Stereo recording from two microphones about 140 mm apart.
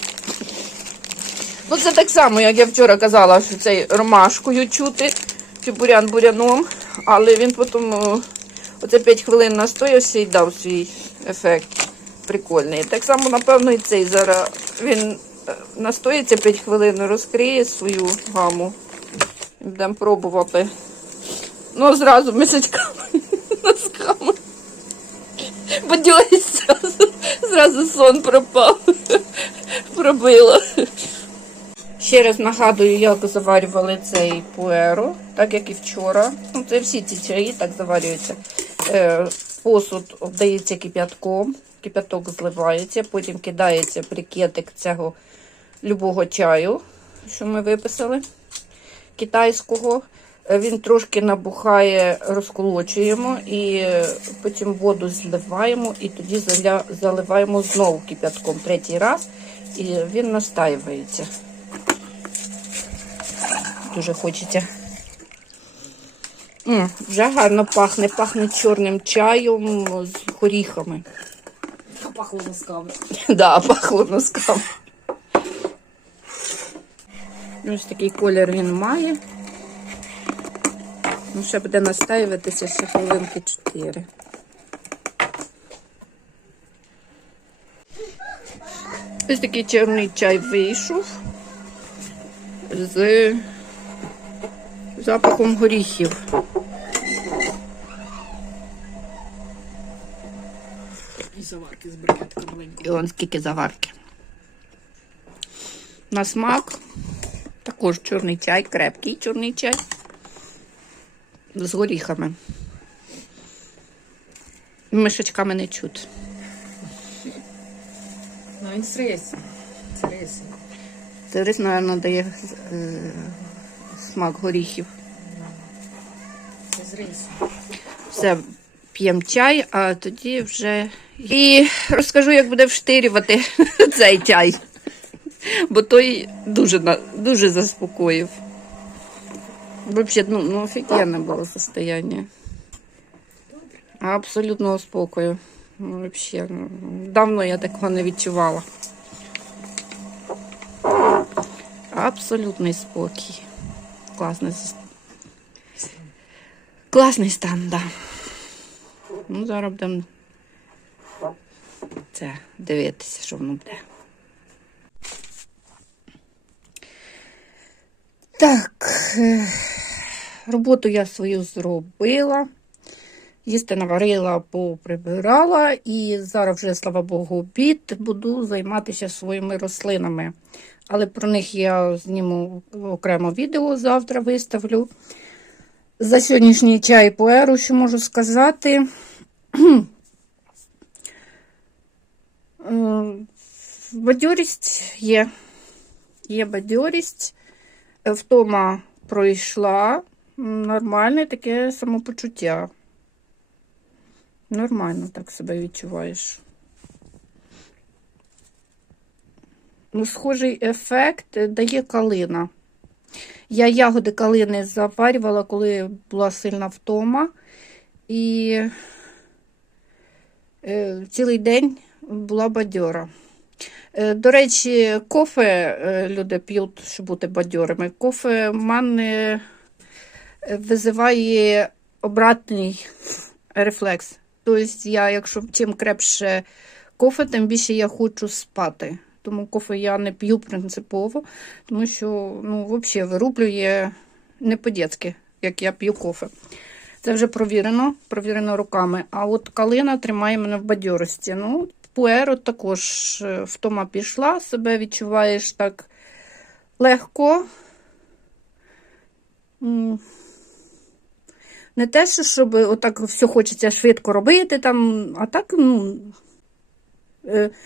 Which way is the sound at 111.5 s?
Centre (ahead or behind).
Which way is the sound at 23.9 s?
Centre (ahead or behind).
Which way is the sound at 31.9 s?
10° right (ahead or behind).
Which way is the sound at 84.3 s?
5° left (ahead or behind).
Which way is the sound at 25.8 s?
5° left (ahead or behind).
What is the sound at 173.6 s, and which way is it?
A woman's voice, 5° left (ahead or behind).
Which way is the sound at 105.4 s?
Centre (ahead or behind).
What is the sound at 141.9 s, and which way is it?
Speech, 5° right (ahead or behind).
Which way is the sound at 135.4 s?
5° left (ahead or behind).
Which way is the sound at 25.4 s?
Centre (ahead or behind).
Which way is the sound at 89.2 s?
Centre (ahead or behind).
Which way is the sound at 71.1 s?
10° left (ahead or behind).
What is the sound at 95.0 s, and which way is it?
A woman's voice, centre (ahead or behind).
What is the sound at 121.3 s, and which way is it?
Speech, 20° left (ahead or behind).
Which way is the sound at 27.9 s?
5° left (ahead or behind).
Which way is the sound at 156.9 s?
Centre (ahead or behind).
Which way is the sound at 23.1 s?
15° right (ahead or behind).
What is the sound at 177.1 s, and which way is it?
A woman's voice, centre (ahead or behind).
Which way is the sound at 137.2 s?
15° left (ahead or behind).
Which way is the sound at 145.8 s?
5° right (ahead or behind).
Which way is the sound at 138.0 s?
Centre (ahead or behind).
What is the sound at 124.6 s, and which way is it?
Speech, 5° left (ahead or behind).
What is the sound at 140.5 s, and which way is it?
Speech, 15° left (ahead or behind).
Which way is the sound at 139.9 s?
Centre (ahead or behind).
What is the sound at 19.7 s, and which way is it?
Speech, 5° right (ahead or behind).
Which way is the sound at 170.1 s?
Centre (ahead or behind).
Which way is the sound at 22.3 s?
15° right (ahead or behind).